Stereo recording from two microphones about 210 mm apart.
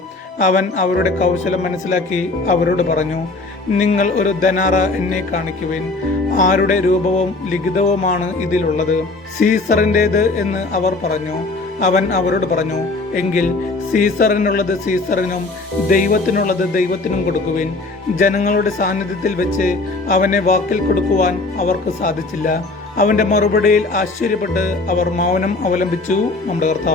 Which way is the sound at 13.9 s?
40° left (ahead or behind).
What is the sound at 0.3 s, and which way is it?
Speech, 35° left (ahead or behind).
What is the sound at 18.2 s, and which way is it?
Speech, 35° left (ahead or behind).